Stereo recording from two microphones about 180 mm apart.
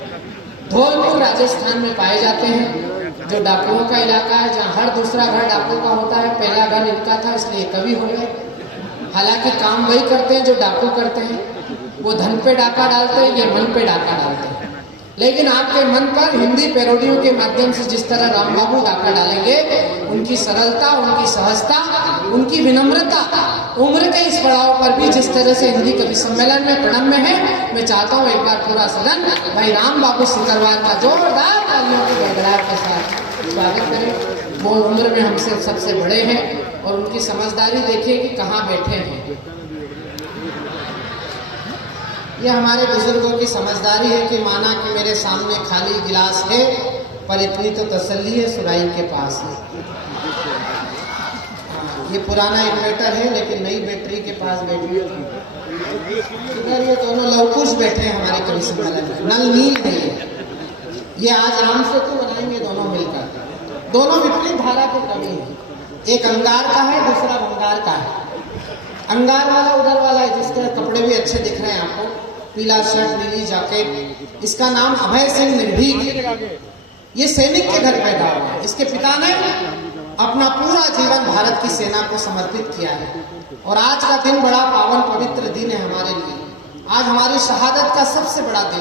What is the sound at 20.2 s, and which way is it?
A woman's voice, 65° right (ahead or behind).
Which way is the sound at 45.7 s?
65° right (ahead or behind).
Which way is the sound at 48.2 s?
70° right (ahead or behind).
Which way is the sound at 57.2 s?
70° right (ahead or behind).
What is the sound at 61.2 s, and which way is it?
Speech, 65° right (ahead or behind).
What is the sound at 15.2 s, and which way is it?
A woman's voice, 65° right (ahead or behind).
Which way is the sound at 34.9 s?
65° right (ahead or behind).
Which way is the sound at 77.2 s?
65° right (ahead or behind).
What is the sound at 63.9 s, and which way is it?
Speech, 65° right (ahead or behind).